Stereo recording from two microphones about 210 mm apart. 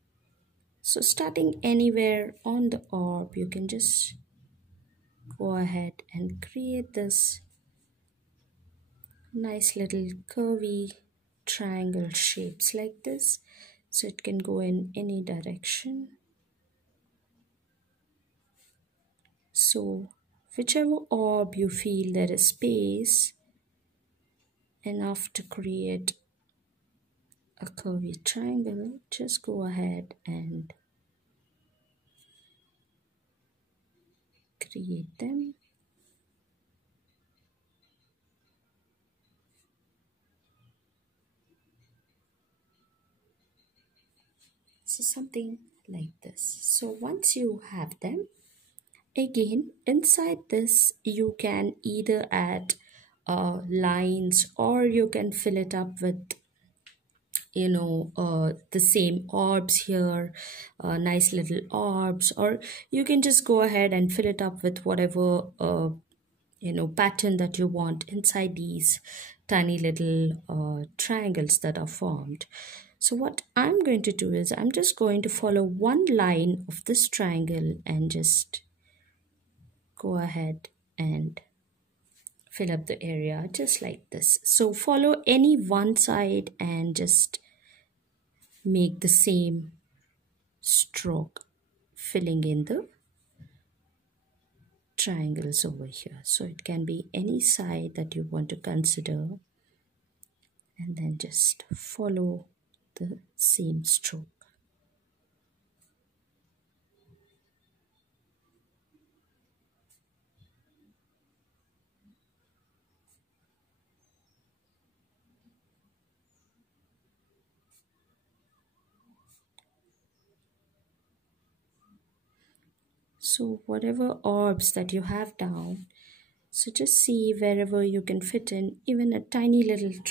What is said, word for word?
So starting anywhere on the orb, you can just go ahead and create this nice little curvy triangle shapes like this, so it can go in any direction. So whichever orb you feel there is space enough to create a curvy triangle, just go ahead and create them. So something like this. So once you have them, again inside this you can either add uh, lines, or you can fill it up with you know uh, the same orbs here, uh, nice little orbs, or you can just go ahead and fill it up with whatever uh, you know pattern that you want inside these tiny little uh, triangles that are formed. So what I'm going to do is I'm just going to follow one line of this triangle and just go ahead and fill up the area just like this. So follow any one side and just make the same stroke, filling in the triangles over here. So it can be any side that you want to consider, and then just follow the same stroke. So whatever orbs that you have down, so just see wherever you can fit in even a tiny little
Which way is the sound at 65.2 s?
40° right (ahead or behind).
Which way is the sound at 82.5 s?
45° right (ahead or behind).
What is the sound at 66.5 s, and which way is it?
Speech, 45° right (ahead or behind).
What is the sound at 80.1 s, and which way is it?
Speech, 45° right (ahead or behind).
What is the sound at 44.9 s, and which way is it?
A woman's voice, 40° right (ahead or behind).